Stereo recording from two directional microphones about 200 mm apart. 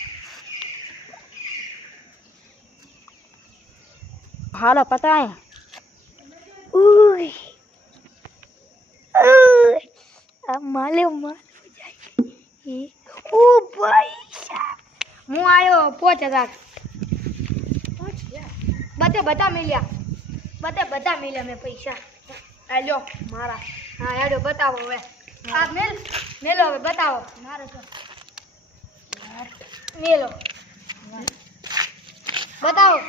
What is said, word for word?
Halo patay. Uy. Uy. Malu malu. Oh भाई હું આવ્યો પાંચ હજાર બધે બધા મળ્યા બધે બધા મળ્યા મેં પૈસા આલ્યો મારા હા હેડો બતાવો હવે આ મેલ મેલો હવે બતાવો મારે તો મેલો બતાવો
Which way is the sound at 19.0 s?
5° left (ahead or behind).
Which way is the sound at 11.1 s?
20° left (ahead or behind).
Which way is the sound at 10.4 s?
15° left (ahead or behind).